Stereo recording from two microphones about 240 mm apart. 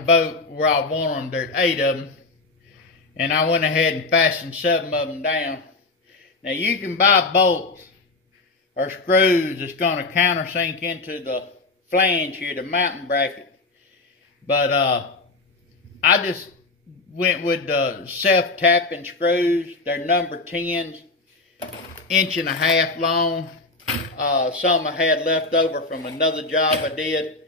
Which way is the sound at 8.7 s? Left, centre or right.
Left.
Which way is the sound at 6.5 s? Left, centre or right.
Left.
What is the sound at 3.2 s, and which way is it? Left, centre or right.
Speech, left.